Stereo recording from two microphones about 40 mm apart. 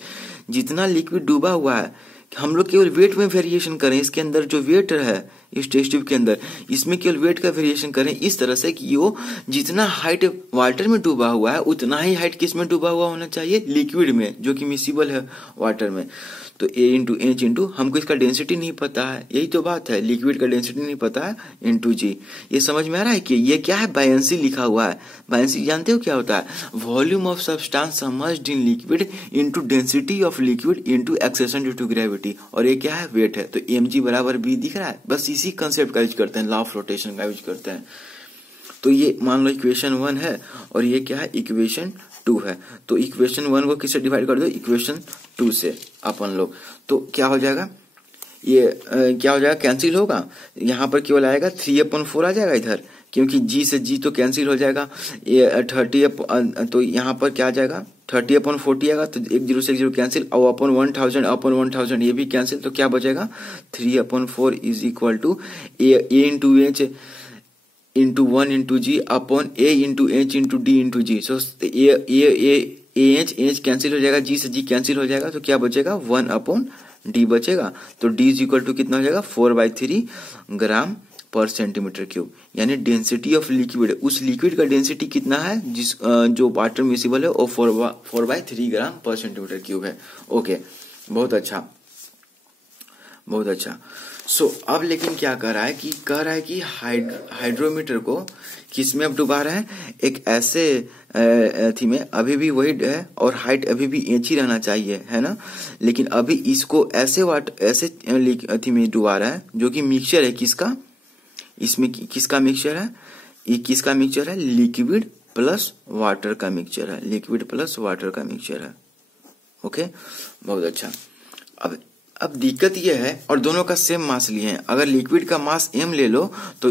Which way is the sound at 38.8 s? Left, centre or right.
Right.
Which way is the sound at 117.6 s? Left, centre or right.
Right.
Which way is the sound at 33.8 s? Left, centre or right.
Right.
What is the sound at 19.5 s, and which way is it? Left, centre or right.
Speech, centre.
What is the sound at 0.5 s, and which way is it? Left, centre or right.
Speech, right.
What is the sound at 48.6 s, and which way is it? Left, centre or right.
Speech, right.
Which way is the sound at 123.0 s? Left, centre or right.
Left.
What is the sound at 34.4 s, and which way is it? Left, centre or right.
Speech, right.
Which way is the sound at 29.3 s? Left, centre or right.
Right.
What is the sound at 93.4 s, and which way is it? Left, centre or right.
Speech, right.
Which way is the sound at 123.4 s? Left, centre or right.
Centre.